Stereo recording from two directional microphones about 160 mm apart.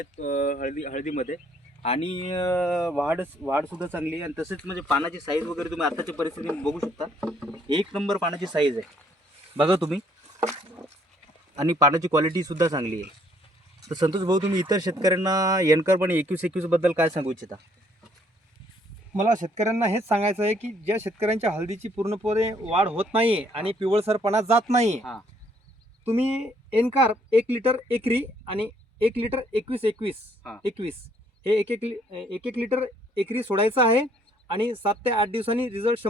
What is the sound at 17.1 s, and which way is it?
Speech, 35° right (ahead or behind).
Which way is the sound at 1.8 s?
35° left (ahead or behind).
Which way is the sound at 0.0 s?
50° left (ahead or behind).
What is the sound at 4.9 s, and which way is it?
Speech, 5° left (ahead or behind).